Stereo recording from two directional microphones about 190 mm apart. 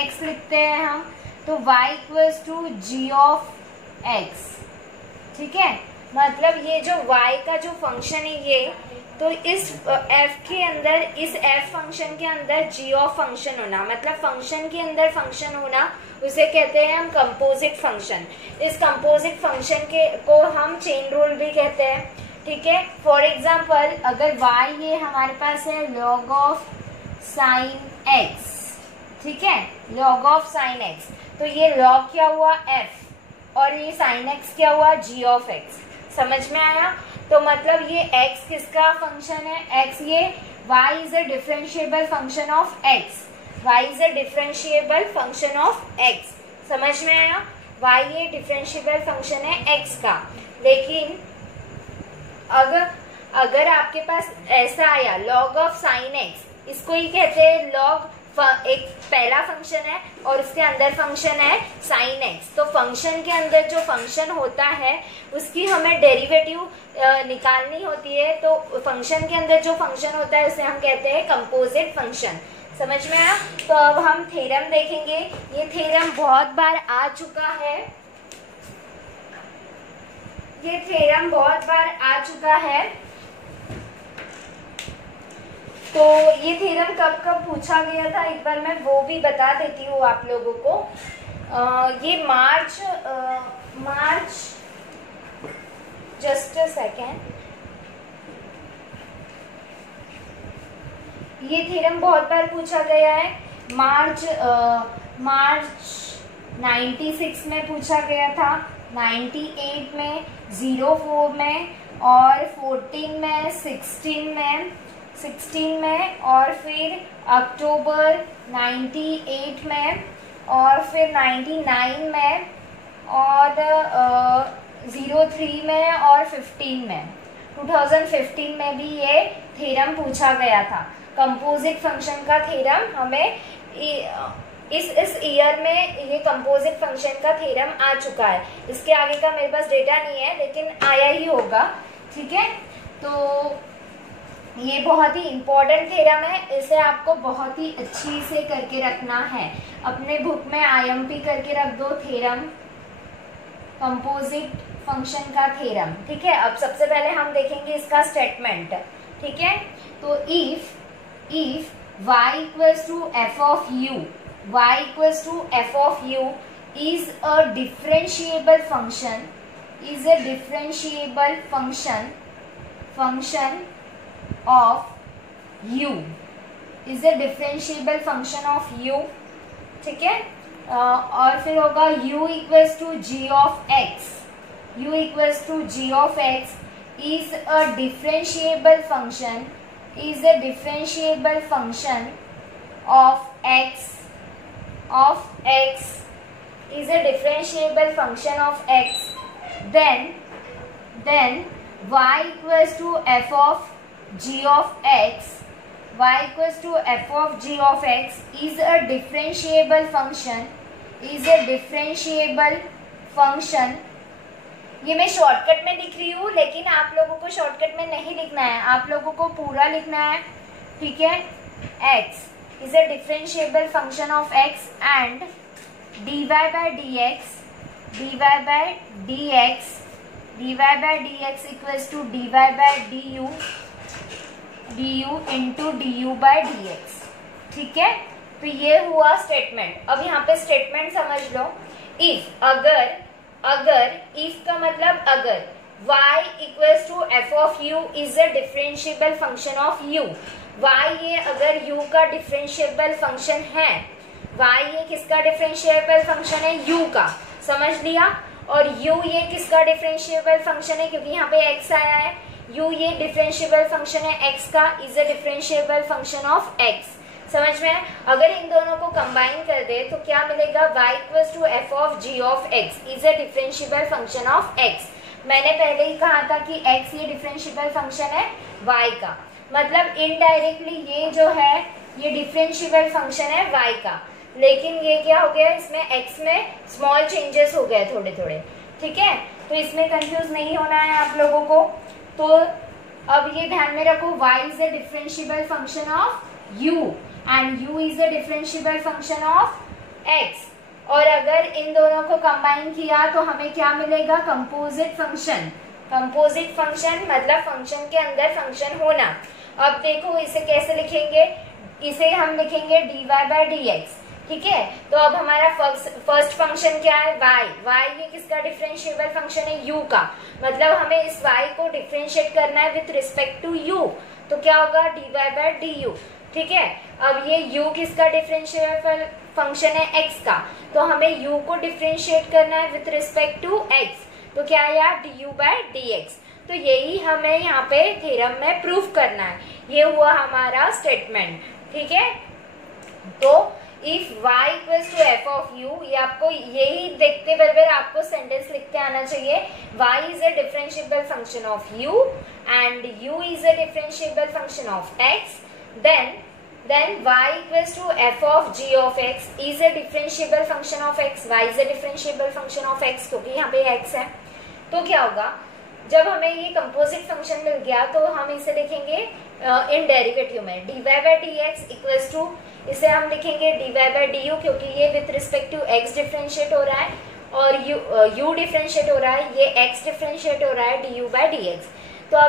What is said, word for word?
x लिखते हैं हम, तो y equals to ji of x, ठीक है। मतलब ये जो y का जो फंक्शन है ये, तो इस f के अंदर, इस f फंक्शन के अंदर g ऑफ फंक्शन होना, मतलब फंक्शन के अंदर फंक्शन होना, उसे कहते हैं हम कंपोजिट फंक्शन। इस कंपोजिट फंक्शन के को हम चेन रूल भी कहते हैं, ठीक है। फॉर एग्जांपल अगर y ये हमारे पास है log ऑफ साइन x, ठीक है, log ऑफ साइन x, तो ये log क्या हुआ f और ये साइन x क्या हुआ g ऑफ x। समझ में आया? तो मतलब ये x किसका फंक्शन है, x ये y is a differentiable function of x, y is a differentiable function of x। समझ में आया? y ये डिफरेंशिएबल फंक्शन है x का। लेकिन अगर अगर आपके पास ऐसा आया log ऑफ साइन x, इसको ही कहते हैं log, एक पहला फंक्शन है और उसके अंदर फंक्शन है साइन x, तो फंक्शन के अंदर जो फंक्शन होता है उसकी हमें डेरिवेटिव निकालनी होती है, तो फंक्शन के अंदर जो फंक्शन होता है उसे हम कहते हैं कंपोजिट फंक्शन। समझ में आया? तो अब हम थ्योरम देखेंगे। ये थ्योरम बहुत बार आ चुका है, ये थ्योरम बहुत बार आ चुका है। तो ये थ्योरम कब कब पूछा गया था एक बार मैं वो भी बता देती हूँ आप लोगों को। आ, ये मार्च आ, मार्च जस्ट अ सेकेंड, ये थ्योरम बहुत बार पूछा गया है। मार्च आ, मार्च छियानवे में पूछा गया था, अट्ठानवे में, ज़ीरो फोर में और चौदह में, सोलह में, सोलह में और फिर अक्टूबर अट्ठानवे में और फिर निन्यानवे में और ज़ीरो थ्री में और पंद्रह में, दो हज़ार पंद्रह में भी ये थ्योरम पूछा गया था। कंपोजिट फंक्शन का थ्योरम हमें इस इस ईयर में ये कंपोजिट फंक्शन का थ्योरम आ चुका है। इसके आगे का मेरे पास डेटा नहीं है लेकिन आया ही होगा, ठीक है। तो ये बहुत ही इम्पोर्टेंट थ्योरम है, इसे आपको बहुत ही अच्छी से करके रखना है। अपने बुक में आई एम पी करके रख दो थ्योरम, कंपोजिट फंक्शन का थ्योरम, ठीक है। अब सबसे पहले हम देखेंगे इसका स्टेटमेंट, ठीक है। तो if if y equals to f of u, y equals to f of u is a differentiable function, is a differentiable function function of u, is a differentiable function of u, ठीक है। और फिर होगा u equals to g of x, u equals to g of x is a differentiable function, is a differentiable function of x, of x is a differentiable function of x, then then y equals to f of g of x y equals to f of g of x is a differentiable function is a differentiable function ये मैं shortcut में लिख रही हूँ, लेकिन आप लोगों को शॉर्टकट में नहीं लिखना है, आप लोगों को पूरा लिखना है, ठीक है। x is a differentiable function of x and dy by dx dy by dx dy by dx equals to dy by du du into du by dx, ठीक है। तो ये हुआ स्टेटमेंट। अब यहाँ पे स्टेटमेंट समझ लो। इफ अगर अगर इफ का मतलब अगर y equals to f of u is a differentiable function of u, y ये अगर u का differentiable function है, y ये किसका differentiable function है, u का, समझ लिया। और u ये किसका differentiable function है, क्योंकि यहाँ पे x आया है, u ये differentiable function है x का, is a differentiable function of x, समझ में। अगर इन दोनों को कंबाइन कर दे तो क्या मिलेगा, y equals to f of g of x is a differentiable function of x। मैंने पहले ही कहा था कि x ये डिफरेंशिएबल फंक्शन है y का, मतलब इनडायरेक्टली ये जो है ये डिफरेंशिएबल फंक्शन है y का, लेकिन ये क्या हो गया, इसमें x में स्मॉल चेंजेस हो गए थोड़े थोड़े, ठीक है। तो इसमें कंफ्यूज नहीं होना है आप लोगों को। तो अब ये ध्यान में रखो, y is a differentiable function of u and u is a differentiable function of x। और अगर इन दोनों को कंबाइन किया तो हमें क्या मिलेगा, कंपोजिट फंक्शन। कंपोजिट फंक्शन मतलब फंक्शन के अंदर फंक्शन होना। अब देखो इसे कैसे लिखेंगे, इसे हम लिखेंगे dy by dx, ठीक है। तो अब हमारा फर्स्ट फंक्शन क्या है, y y ये किसका डिफरेंशिएबल फंक्शन है, u का, मतलब हमें इस y को डिफरेंशिएट करना है विथ रिस्पेक्ट टू u, तो क्या होगा dy by du, ठीक है। अब ये u किसका डिफरेंशिएबल फंक्शन है, x का, तो हमें u को डिफरेंशिएट करना है विथ रिस्पेक्ट टू x, तो क्या है यार du by dx। तो यही हमें यहाँ पे थ्योरम में प्रूफ करना है। ये हुआ हमारा स्टेटमेंट, ठीक है। तो if y equals to f of u, ये आपको यही देखते बराबर आपको सेंटेंस लिखते आना चाहिए, y is a differentiable function of u and u is a differentiable function of x, then then y equals to f of g of x is a differentiable function of x, y is a differentiable function of x, क्योंकि यहाँ पे x है। तो क्या होगा, जब हमें ये कंपोजिट फंक्शन मिल गया तो हम इसे लिखेंगे इन डेरिवेटिव में dy by dx equals to, इसे हम लिखेंगे dy by du, क्योंकि ये with respect to x differentiate हो रहा है और u, uh, u डिफरेंशिएट हो रहा है, ये x डिफरेंशिएट हो रहा है du by dx। तो अब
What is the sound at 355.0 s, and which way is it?
A woman's voice, 30° right (ahead or behind).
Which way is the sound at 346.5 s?
25° right (ahead or behind).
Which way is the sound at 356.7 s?
30° right (ahead or behind).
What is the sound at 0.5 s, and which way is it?
A woman's voice, 20° right (ahead or behind).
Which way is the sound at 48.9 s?
35° right (ahead or behind).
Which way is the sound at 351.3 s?
25° right (ahead or behind).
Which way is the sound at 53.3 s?
30° right (ahead or behind).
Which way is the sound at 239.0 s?
25° right (ahead or behind).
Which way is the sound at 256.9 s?
25° right (ahead or behind).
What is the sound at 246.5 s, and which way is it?
A woman's voice, 30° right (ahead or behind).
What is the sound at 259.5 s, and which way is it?
A woman's voice, 30° right (ahead or behind).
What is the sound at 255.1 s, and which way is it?
A woman's voice, 30° right (ahead or behind).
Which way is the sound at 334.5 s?
25° right (ahead or behind).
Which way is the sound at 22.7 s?
30° right (ahead or behind).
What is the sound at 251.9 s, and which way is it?
A woman's voice, 30° right (ahead or behind).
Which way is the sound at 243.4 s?
25° right (ahead or behind).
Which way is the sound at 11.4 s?
35° right (ahead or behind).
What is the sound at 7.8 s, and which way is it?
A woman's voice, 35° right (ahead or behind).